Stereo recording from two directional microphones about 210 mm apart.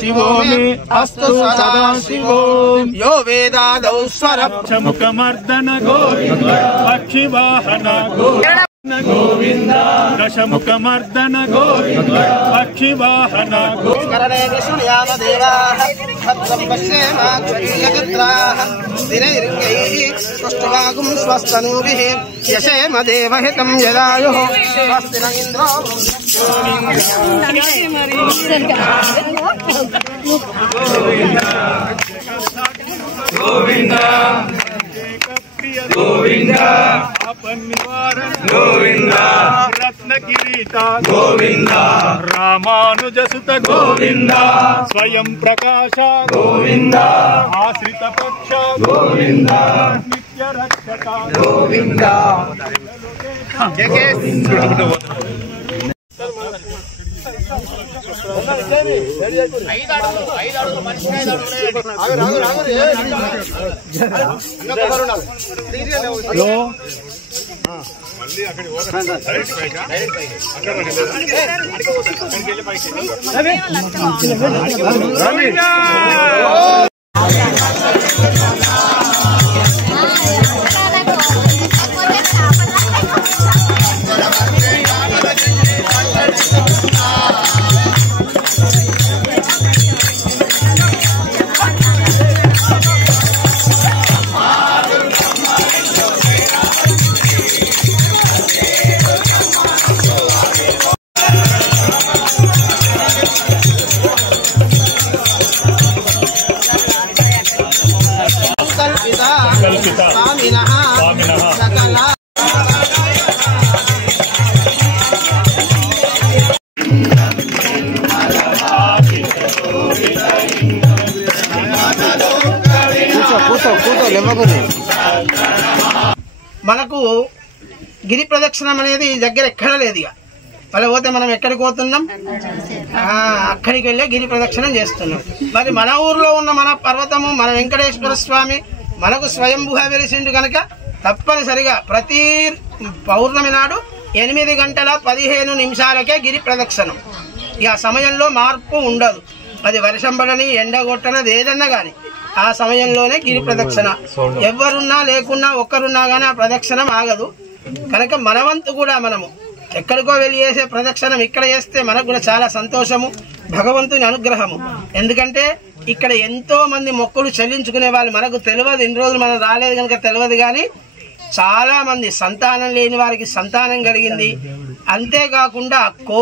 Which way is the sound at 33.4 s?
10° left (ahead or behind).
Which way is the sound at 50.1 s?
25° left (ahead or behind).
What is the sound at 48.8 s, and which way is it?
Speech, 15° left (ahead or behind).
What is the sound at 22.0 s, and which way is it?
Speech, 15° left (ahead or behind).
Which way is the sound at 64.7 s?
20° left (ahead or behind).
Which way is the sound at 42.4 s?
15° left (ahead or behind).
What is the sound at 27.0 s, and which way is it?
Speech, 40° left (ahead or behind).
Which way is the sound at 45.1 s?
40° left (ahead or behind).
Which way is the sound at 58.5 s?
25° left (ahead or behind).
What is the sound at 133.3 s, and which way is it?
A man's voice, 15° left (ahead or behind).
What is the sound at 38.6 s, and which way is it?
Speech, 10° left (ahead or behind).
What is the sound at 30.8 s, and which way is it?
Speech, 10° left (ahead or behind).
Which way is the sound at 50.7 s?
15° left (ahead or behind).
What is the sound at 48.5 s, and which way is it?
Speech, 25° left (ahead or behind).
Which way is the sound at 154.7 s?
10° left (ahead or behind).